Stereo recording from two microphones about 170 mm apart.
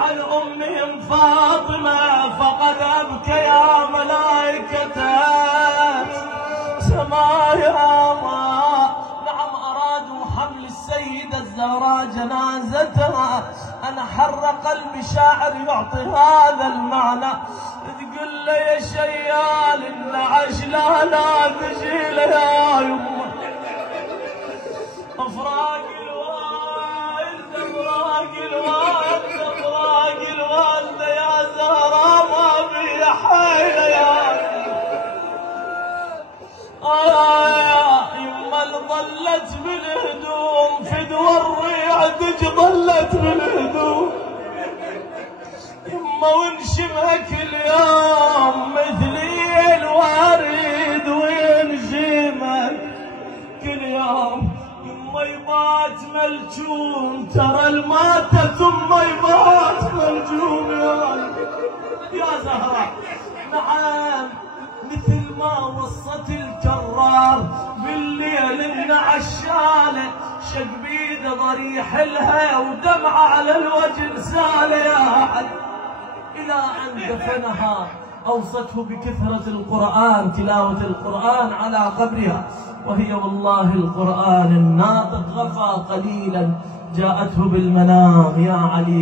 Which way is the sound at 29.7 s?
45° left (ahead or behind).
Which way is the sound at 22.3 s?
Centre (ahead or behind).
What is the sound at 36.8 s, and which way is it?
Female singing, 35° left (ahead or behind).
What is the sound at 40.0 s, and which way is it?
Music, 30° left (ahead or behind).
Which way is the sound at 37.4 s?
30° left (ahead or behind).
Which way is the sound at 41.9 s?
30° left (ahead or behind).